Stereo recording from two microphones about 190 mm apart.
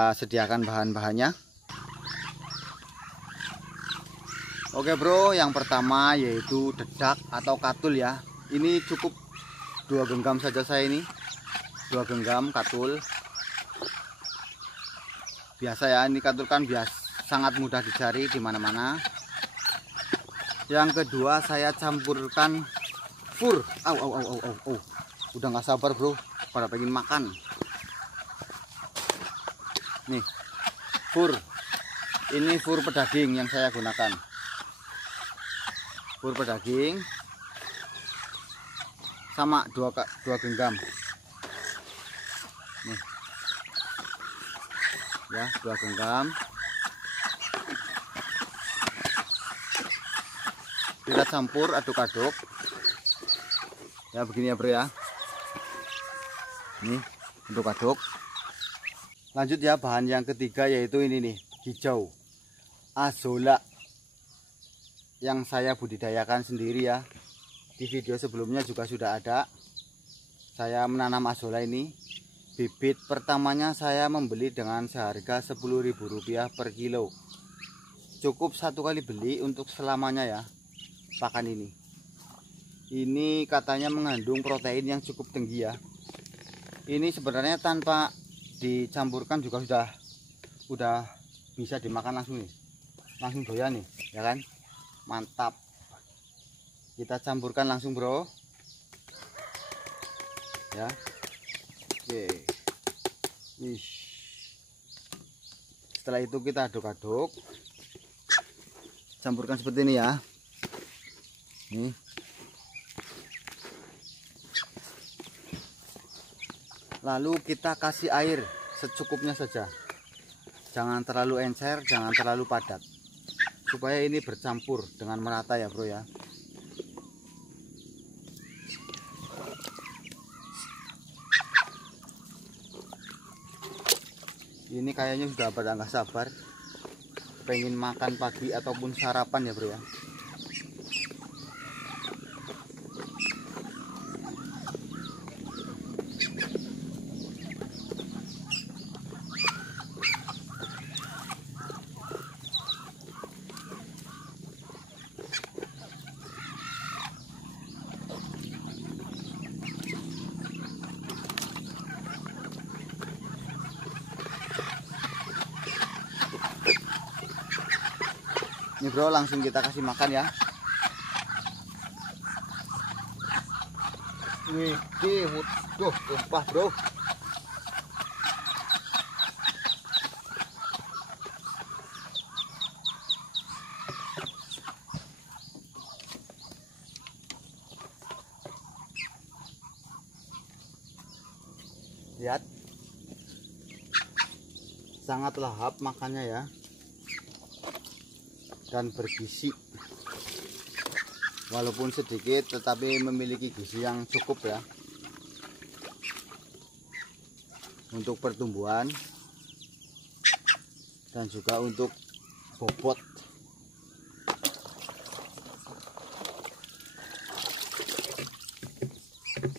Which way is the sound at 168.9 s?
20° right (ahead or behind).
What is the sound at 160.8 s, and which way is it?
Horse, 30° right (ahead or behind).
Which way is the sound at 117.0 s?
10° right (ahead or behind).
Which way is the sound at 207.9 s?
20° right (ahead or behind).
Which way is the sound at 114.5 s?
25° left (ahead or behind).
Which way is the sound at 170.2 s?
55° left (ahead or behind).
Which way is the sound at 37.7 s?
10° left (ahead or behind).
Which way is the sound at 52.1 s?
15° left (ahead or behind).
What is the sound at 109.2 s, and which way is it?
Speech, 10° right (ahead or behind).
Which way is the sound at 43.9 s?
10° left (ahead or behind).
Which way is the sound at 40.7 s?
10° left (ahead or behind).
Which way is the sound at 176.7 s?
50° left (ahead or behind).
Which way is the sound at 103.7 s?
5° right (ahead or behind).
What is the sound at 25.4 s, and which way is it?
Speech, 20° right (ahead or behind).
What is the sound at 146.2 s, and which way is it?
Chicken, 25° right (ahead or behind).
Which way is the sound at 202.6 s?
20° right (ahead or behind).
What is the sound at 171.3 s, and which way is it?
Fowl, 50° left (ahead or behind).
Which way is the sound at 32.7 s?
10° right (ahead or behind).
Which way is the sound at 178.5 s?
50° left (ahead or behind).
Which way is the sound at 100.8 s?
10° left (ahead or behind).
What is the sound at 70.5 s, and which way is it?
Speech, 10° right (ahead or behind).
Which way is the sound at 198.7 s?
20° right (ahead or behind).